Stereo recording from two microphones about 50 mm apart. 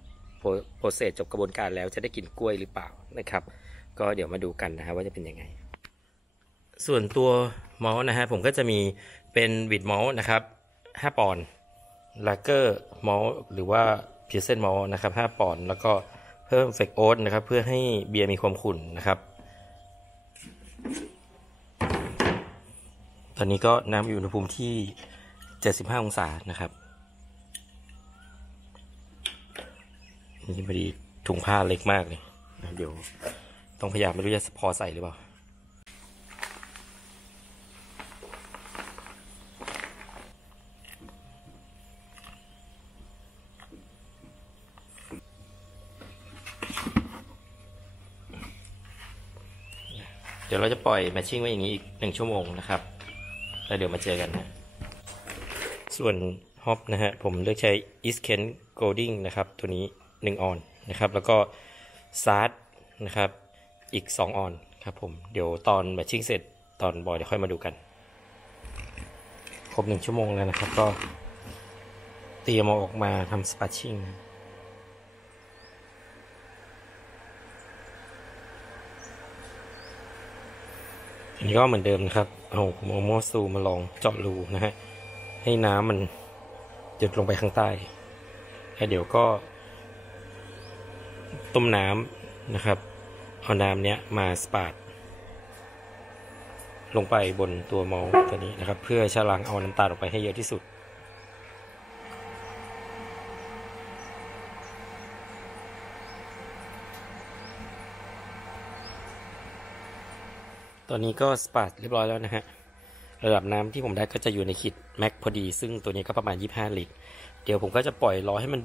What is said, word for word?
โปรเซสจบกระบวนการแล้วจะได้กินกล้วยหรือเปล่านะครับก็เดี๋ยวมาดูกันนะฮะว่าจะเป็นยังไงส่วนตัวมอลต์นะฮะผมก็จะมีเป็นวิตมอลต์นะครับห้าปอนด์ลาเกอร์มอลต์หรือว่าพิเซนมอลต์นะครับห้าปอนด์แล้วก็เพิ่มเฟกโอ๊ตนะครับเพื่อให้เบียร์มีความขุ่นนะครับตอนนี้ก็น้ำอยู่อุณหภูมิที่เจ็ดสิบห้าองศานะครับนี่พอดีถุงผ้าเล็กมากเลยเดี๋ยวต้องพยายามไม่รู้จะพอใส่หรือเปล่าเดี๋ยวเราจะปล่อยแมชชิ่งไว้อย่างนี้อีกหนึ่งชั่วโมงนะครับแล้วเดี๋ยวมาเจอกันนะส่วนฮอปนะฮะผมเลือกใช้ East Kent Golding นะครับตัวนี้หนึ่งออนนะครับแล้วก็ซาร์ดนะครับอีกสองออนครับผมเดี๋ยวตอนแมชชิ่งเสร็จตอนบอยเดี๋ยวค่อยมาดูกันครบหนึ่งชั่วโมงแล้วนะครับก็เตรียมเอาออกมาทำสปาร์ชิ่งอันนี้ก็เหมือนเดิมนะครับเอาผมเอาหม้อซูมาลองเจาะรูนะฮะให้น้ำมันหยดลงไปข้างใต้แล้วเดี๋ยวก็ต้มน้ำนะครับเอาน้ำเนี้ยมาสปาดลงไปบนตัวมอลต์ตัวนี้นะครับเพื่อชะล้างเอาน้ำตาลออกไปให้เยอะที่สุดตอนนี้ก็สปาดเรียบร้อยแล้วนะฮะระดับน้ำที่ผมได้ก็จะอยู่ในขีดแม็กพอดีซึ่งตัวนี้ก็ประมาณยี่สิบห้าลิตรเดี๋ยวผมก็จะปล่อยรอให้มัน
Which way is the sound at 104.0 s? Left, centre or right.
Centre.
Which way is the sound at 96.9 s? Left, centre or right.
Centre.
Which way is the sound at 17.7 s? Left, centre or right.
Left.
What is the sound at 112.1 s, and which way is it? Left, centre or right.
A man's voice, left.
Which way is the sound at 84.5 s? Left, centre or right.
Centre.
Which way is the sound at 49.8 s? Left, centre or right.
Centre.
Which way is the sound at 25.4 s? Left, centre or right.
Centre.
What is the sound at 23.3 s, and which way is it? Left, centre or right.
A man's voice, left.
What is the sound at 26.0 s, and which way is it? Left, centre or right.
Speech, centre.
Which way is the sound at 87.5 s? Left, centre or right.
Left.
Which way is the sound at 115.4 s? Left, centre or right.
Centre.